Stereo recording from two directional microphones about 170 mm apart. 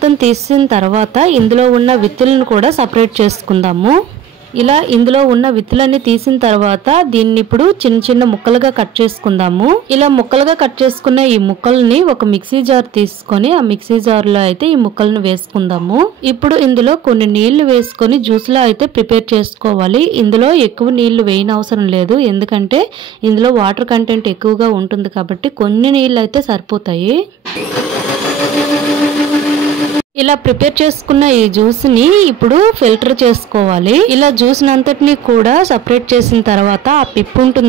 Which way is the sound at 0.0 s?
40° right (ahead or behind).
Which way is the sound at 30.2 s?
45° right (ahead or behind).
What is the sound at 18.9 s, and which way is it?
A woman's voice, 35° right (ahead or behind).